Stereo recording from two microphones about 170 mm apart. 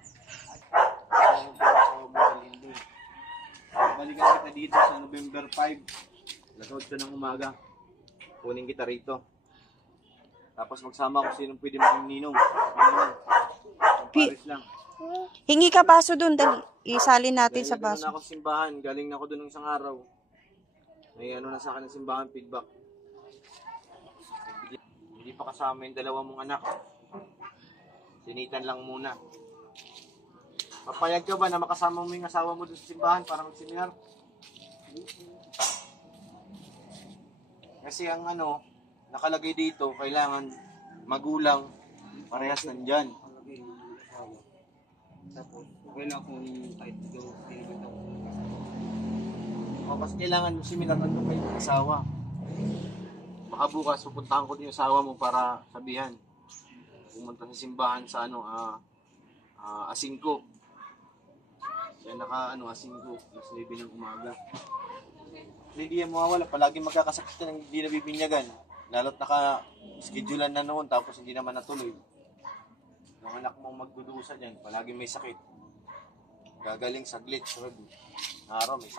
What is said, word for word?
Balikan kita dito sa November five, alas otso ng umaga. Kunin kita rito. Tapos magsama kung sinong pwede maging ninong. Paris lang. Hingi ka baso dun, dali. Isalin natin sa baso. Galing na ako sa simbahan. Galing na ako dun ng isang araw. May ano na sa akin ng simbahan, feedback. Hindi pa kasama yung dalawa mong anak. Sinitan lang muna. Papayag ka ba na makasama mo yung asawa mo dun sa simbahan para magseminar? Kasi ang ano, nakalagay dito, kailangan magulang parehas nandyan. Tapos, kailangan kong kahit ito, tinigil ako. O, kasi kailangan mo seminar nandun kayo ng asawa. Baka bukas, pupuntahan ko din yung asawa mo para sabihan. Pumunta sa simbahan sa ano, ah, uh, uh, asingko. Siya naka ano, asingko, mas libi ng umaga. Hindi yan mawawala, palagi magkakasakit ka ng hindi nabibinyagan. Lalo't naka-schedulean na noon, tapos hindi naman natuloy. Yung anak mong magdudusa dyan, palagi may sakit. Gagaling saglit, araw may sakit.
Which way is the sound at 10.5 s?
20° left (ahead or behind).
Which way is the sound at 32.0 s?
20° left (ahead or behind).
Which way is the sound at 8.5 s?
15° left (ahead or behind).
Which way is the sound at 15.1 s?
5° left (ahead or behind).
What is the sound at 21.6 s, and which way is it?
A man's voice, 15° right (ahead or behind).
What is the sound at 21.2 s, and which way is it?
Speech, 25° right (ahead or behind).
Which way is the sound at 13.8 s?
5° left (ahead or behind).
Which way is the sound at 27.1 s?
35° right (ahead or behind).